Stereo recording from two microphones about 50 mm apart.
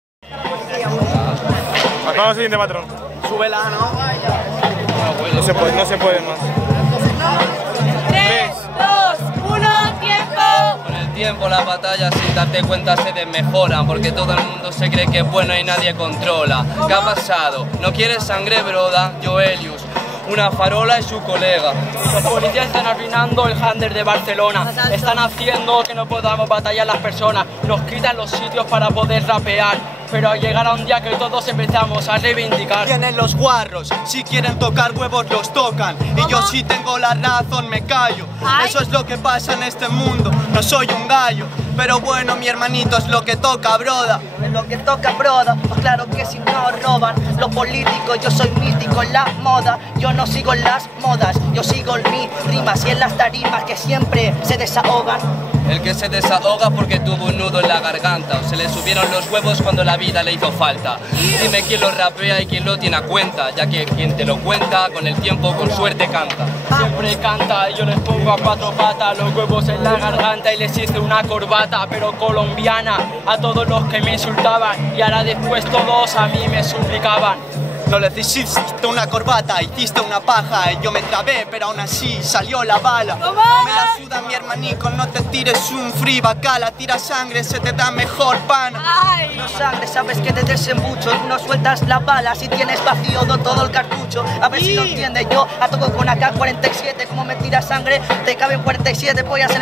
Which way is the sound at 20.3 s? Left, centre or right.
Centre.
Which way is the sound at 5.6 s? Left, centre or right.
Right.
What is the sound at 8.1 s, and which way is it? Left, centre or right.
Music, centre.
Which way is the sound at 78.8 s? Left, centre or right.
Centre.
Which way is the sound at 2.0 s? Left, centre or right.
Right.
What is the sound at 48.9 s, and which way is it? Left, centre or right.
Music, centre.